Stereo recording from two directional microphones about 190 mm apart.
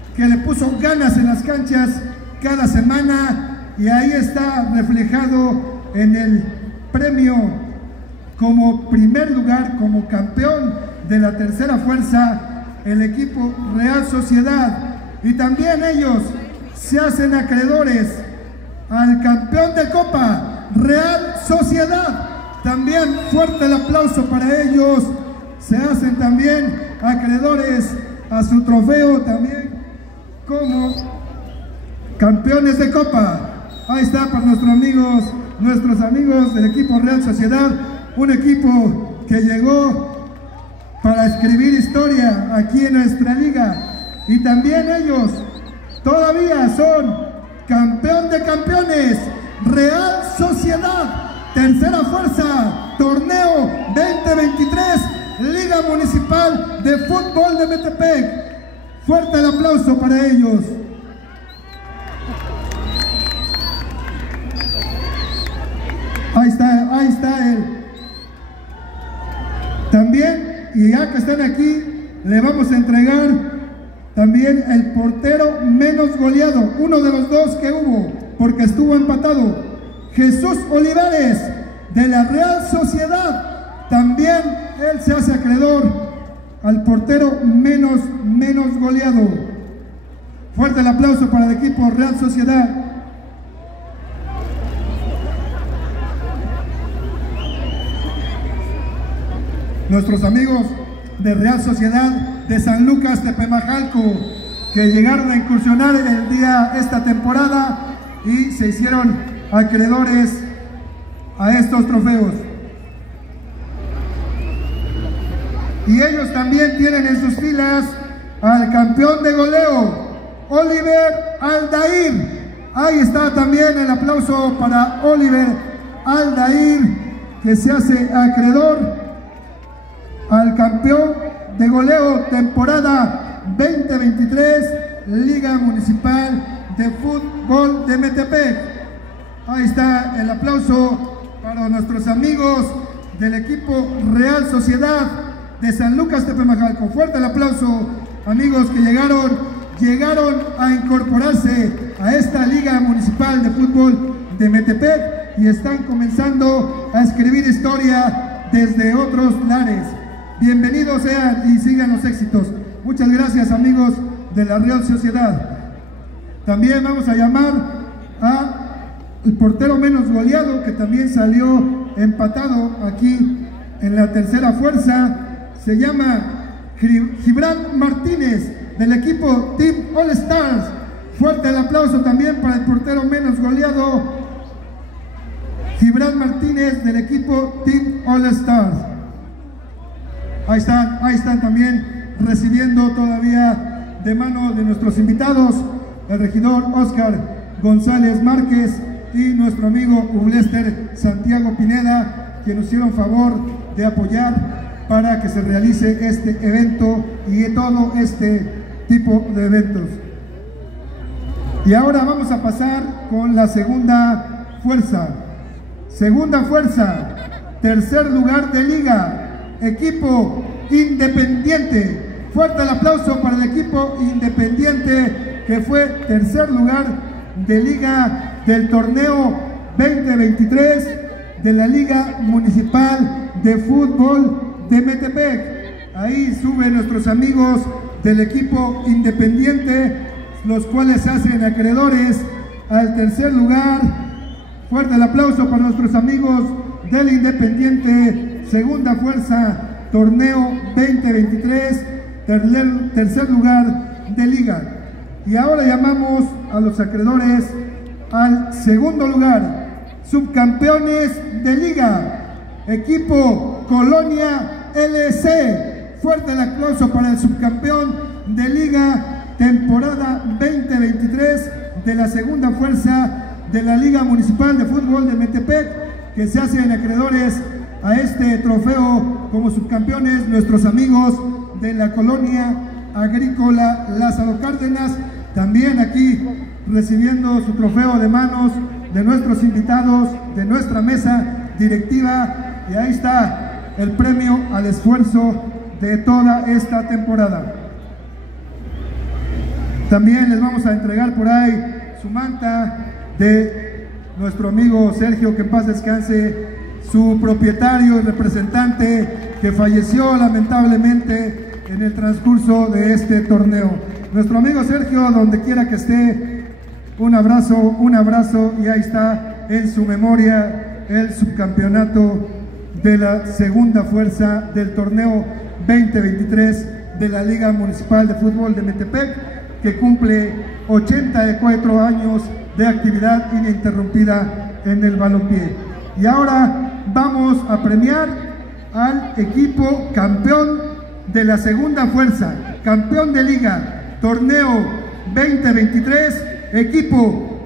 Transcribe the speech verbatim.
que le puso ganas en las canchas cada semana, y ahí está reflejado en el premio como primer lugar, como campeón de la tercera fuerza, el equipo Real Sociedad. Y también ellos se hacen acreedores al campeón de Copa, Real Sociedad. También fuerte el aplauso para ellos. Se hacen también acreedores a su trofeo también como campeones de Copa. Ahí está para nuestros amigos, nuestros amigos del equipo Real Sociedad, un equipo que llegó para escribir historia aquí en nuestra liga. Y también ellos todavía son campeón de campeones, Real Sociedad, tercera fuerza, torneo veinte veintitrés, Liga Municipal de Fútbol de Metepec. Fuerte el aplauso para ellos. Ahí está, ahí está él. También, y ya que están aquí, le vamos a entregar también el portero menos goleado, uno de los dos que hubo, porque estuvo empatado, Jesús Olivares, de la Real Sociedad. También él se hace acreedor al portero menos, menos goleado. Fuerte el aplauso para el equipo Real Sociedad. Nuestros amigos de Real Sociedad de San Lucas Tepemajalco, que llegaron a incursionar el día esta temporada y se hicieron acreedores a estos trofeos. Y ellos también tienen en sus filas al campeón de goleo, Oliver Aldair. Ahí está también el aplauso para Oliver Aldair, que se hace acreedor al campeón de goleo temporada veinte veintitrés, Liga Municipal de Fútbol de Metepec. Ahí está el aplauso para nuestros amigos del equipo Real Sociedad de San Lucas Tepemajalco. Fuerte el aplauso, amigos que llegaron, llegaron a incorporarse a esta Liga Municipal de Fútbol de Metepec y están comenzando a escribir historia desde otros lares. Bienvenidos sean y sigan los éxitos. Muchas gracias, amigos de la Real Sociedad. También vamos a llamar a el portero menos goleado, que también salió empatado aquí en la tercera fuerza. Se llama Gibran Martínez, del equipo Team All Stars. Fuerte el aplauso también para el portero menos goleado, Gibran Martínez, del equipo Team All Stars. Ahí están, ahí están también recibiendo todavía de mano de nuestros invitados, el regidor Óscar González Márquez y nuestro amigo Ublester Santiago Pineda, que nos hicieron favor de apoyar para que se realice este evento y todo este tipo de eventos. Y ahora vamos a pasar con la segunda fuerza. Segunda fuerza, tercer lugar de liga, equipo Independiente. Fuerte el aplauso para el equipo Independiente, que fue tercer lugar de liga del torneo veinte veintitrés de la Liga Municipal de Fútbol de Metepec. Ahí suben nuestros amigos del equipo Independiente, los cuales se hacen acreedores al tercer lugar. Fuerte el aplauso para nuestros amigos del Independiente, segunda fuerza, torneo veinte veintitrés, tercer, tercer lugar de liga. Y ahora llamamos a los acreedores al segundo lugar, subcampeones de liga, equipo Colonia L C. Fuerte el aplauso para el subcampeón de liga, temporada veinte veintitrés de la segunda fuerza de la Liga Municipal de Fútbol de Metepec, que se hacen acreedores a este trofeo como subcampeones nuestros amigos de la Colonia Agrícola Lázaro Cárdenas. También aquí recibiendo su trofeo de manos de nuestros invitados, de nuestra mesa directiva, y ahí está el premio al esfuerzo de toda esta temporada. También les vamos a entregar por ahí su manta de nuestro amigo Sergio, que en paz descanse, su propietario y representante, que falleció lamentablemente en el transcurso de este torneo. Nuestro amigo Sergio, donde quiera que esté, un abrazo, un abrazo, y ahí está en su memoria el subcampeonato de la segunda fuerza del torneo veinte veintitrés de la Liga Municipal de Fútbol de Metepec, que cumple ochenta y cuatro años de actividad ininterrumpida en el balompié. Y ahora vamos a premiar al equipo campeón de la segunda fuerza, campeón de liga, torneo veinte veintitrés, equipo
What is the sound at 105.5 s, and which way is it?
A man's voice, 25° left (ahead or behind).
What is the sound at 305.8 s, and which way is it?
A man's voice, 35° left (ahead or behind).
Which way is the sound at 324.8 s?
30° left (ahead or behind).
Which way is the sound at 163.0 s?
40° left (ahead or behind).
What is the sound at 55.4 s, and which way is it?
A man's voice, 40° left (ahead or behind).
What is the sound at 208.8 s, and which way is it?
A man's voice, 30° left (ahead or behind).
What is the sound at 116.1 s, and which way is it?
A man's voice, 20° left (ahead or behind).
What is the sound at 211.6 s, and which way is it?
A man's voice, 35° left (ahead or behind).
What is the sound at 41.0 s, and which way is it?
A man's voice, 40° left (ahead or behind).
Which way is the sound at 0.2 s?
40° left (ahead or behind).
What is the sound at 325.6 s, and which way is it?
A man's voice, 40° left (ahead or behind).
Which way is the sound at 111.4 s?
30° left (ahead or behind).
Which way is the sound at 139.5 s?
30° left (ahead or behind).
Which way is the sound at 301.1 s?
35° left (ahead or behind).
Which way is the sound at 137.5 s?
30° left (ahead or behind).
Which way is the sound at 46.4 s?
40° left (ahead or behind).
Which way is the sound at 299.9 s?
35° left (ahead or behind).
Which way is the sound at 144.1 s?
30° left (ahead or behind).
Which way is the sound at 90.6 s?
40° left (ahead or behind).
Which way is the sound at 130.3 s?
25° left (ahead or behind).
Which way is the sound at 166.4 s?
40° left (ahead or behind).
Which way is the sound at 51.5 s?
40° left (ahead or behind).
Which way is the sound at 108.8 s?
25° left (ahead or behind).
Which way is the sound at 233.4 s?
35° left (ahead or behind).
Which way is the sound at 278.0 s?
35° left (ahead or behind).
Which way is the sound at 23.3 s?
40° left (ahead or behind).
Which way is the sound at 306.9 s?
25° left (ahead or behind).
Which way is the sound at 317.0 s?
30° left (ahead or behind).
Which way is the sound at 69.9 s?
45° left (ahead or behind).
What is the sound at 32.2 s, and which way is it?
A man's voice, 40° left (ahead or behind).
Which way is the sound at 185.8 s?
40° left (ahead or behind).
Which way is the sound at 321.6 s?
30° left (ahead or behind).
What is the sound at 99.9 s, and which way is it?
A man's voice, 40° left (ahead or behind).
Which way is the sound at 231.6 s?
35° left (ahead or behind).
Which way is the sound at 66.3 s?
40° left (ahead or behind).